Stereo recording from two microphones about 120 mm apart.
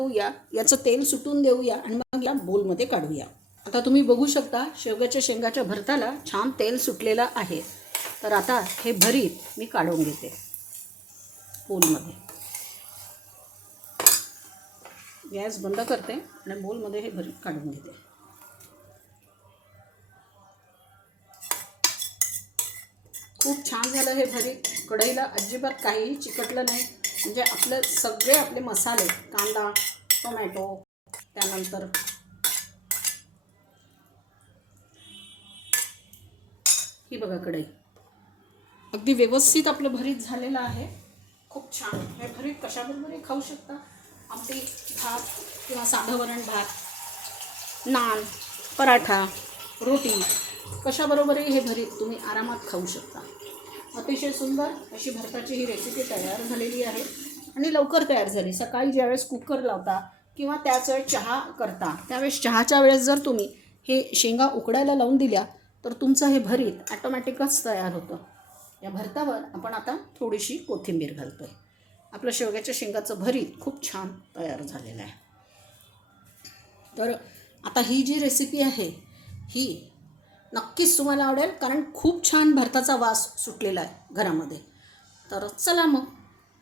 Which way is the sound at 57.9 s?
60° left (ahead or behind).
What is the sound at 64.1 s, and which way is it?
Speech, 45° left (ahead or behind).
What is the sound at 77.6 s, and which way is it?
A woman's voice, 40° left (ahead or behind).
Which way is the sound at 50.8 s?
35° left (ahead or behind).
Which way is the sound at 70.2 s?
Centre (ahead or behind).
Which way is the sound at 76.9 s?
60° left (ahead or behind).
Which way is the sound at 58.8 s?
20° left (ahead or behind).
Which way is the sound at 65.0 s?
50° left (ahead or behind).